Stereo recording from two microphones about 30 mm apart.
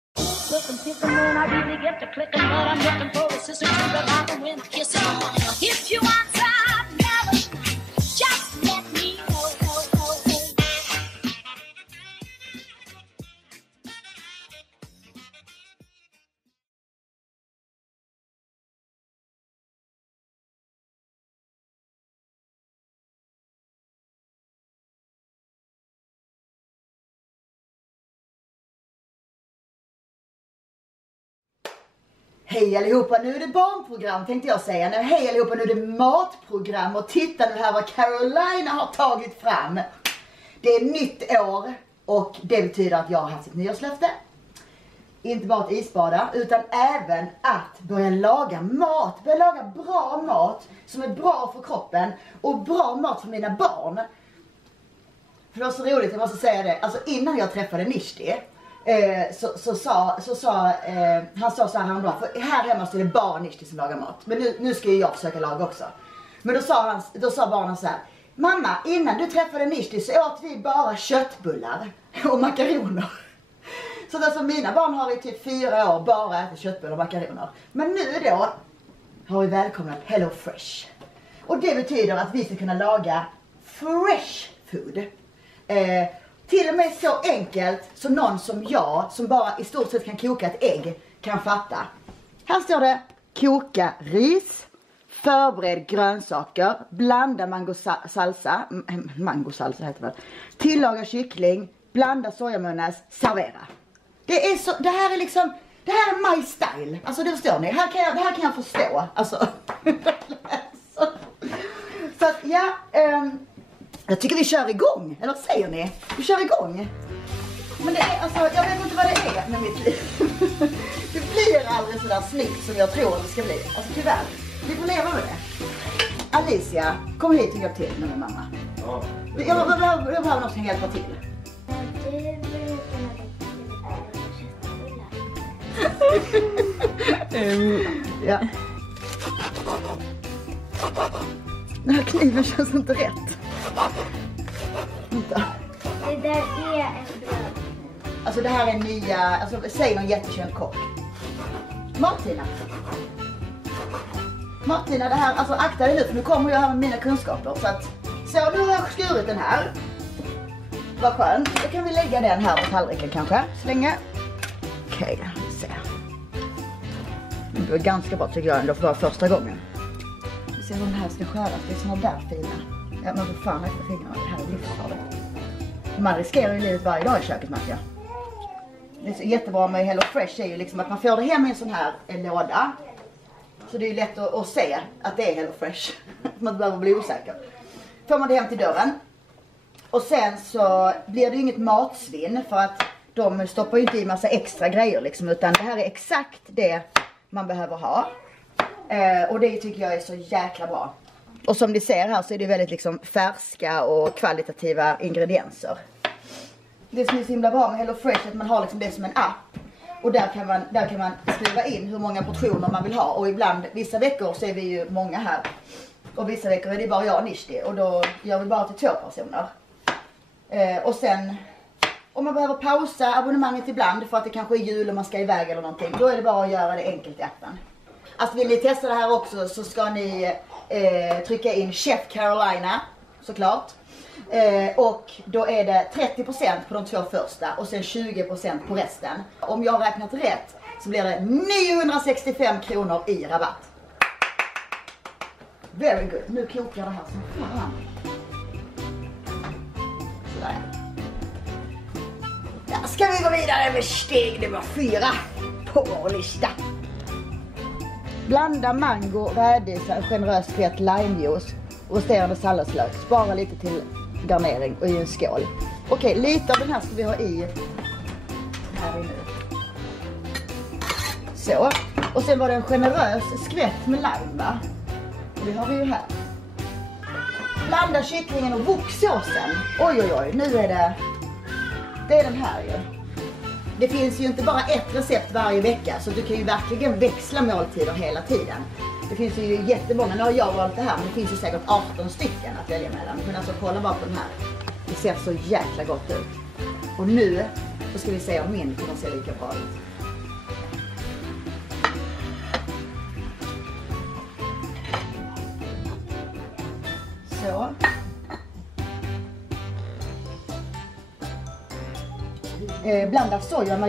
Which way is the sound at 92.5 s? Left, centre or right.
Centre.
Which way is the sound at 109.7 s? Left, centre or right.
Centre.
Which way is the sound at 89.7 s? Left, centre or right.
Centre.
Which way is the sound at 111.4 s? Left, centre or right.
Centre.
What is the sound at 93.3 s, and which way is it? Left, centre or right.
Speech, left.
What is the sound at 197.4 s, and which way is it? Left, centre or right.
A woman's voice, centre.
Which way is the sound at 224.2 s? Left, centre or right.
Centre.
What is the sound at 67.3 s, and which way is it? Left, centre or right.
A woman's voice, centre.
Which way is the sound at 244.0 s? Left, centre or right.
Centre.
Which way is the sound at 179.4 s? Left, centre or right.
Centre.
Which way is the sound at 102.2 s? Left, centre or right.
Left.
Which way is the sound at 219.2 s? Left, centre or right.
Centre.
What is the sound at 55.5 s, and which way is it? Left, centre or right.
A woman's voice, centre.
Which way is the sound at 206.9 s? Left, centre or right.
Centre.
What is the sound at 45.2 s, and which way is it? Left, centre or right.
A woman's voice, centre.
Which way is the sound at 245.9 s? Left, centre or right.
Centre.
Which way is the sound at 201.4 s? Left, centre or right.
Left.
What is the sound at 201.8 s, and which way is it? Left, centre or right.
A woman's voice, left.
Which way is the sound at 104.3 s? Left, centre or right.
Centre.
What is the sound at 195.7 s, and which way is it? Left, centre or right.
Speech, left.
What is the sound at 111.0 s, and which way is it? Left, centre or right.
Chuckle, centre.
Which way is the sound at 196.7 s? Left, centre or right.
Centre.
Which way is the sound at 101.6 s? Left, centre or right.
Left.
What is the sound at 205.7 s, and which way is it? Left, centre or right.
Dishes, centre.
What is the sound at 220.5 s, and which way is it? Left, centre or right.
Speech, centre.